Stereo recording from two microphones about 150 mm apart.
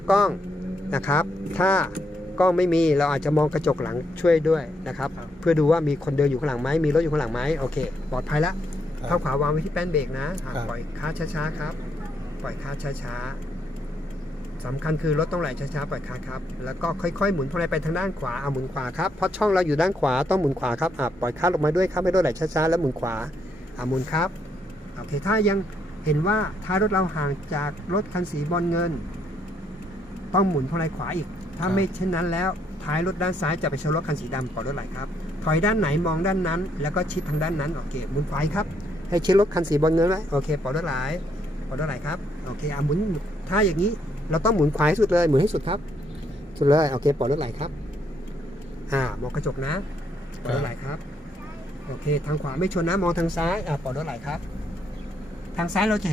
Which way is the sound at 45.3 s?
35° right (ahead or behind).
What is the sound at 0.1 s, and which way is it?
Speech, centre (ahead or behind).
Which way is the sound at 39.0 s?
25° right (ahead or behind).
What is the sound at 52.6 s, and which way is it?
Speech, 10° left (ahead or behind).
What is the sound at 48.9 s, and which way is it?
Speech, 10° right (ahead or behind).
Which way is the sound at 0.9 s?
10° left (ahead or behind).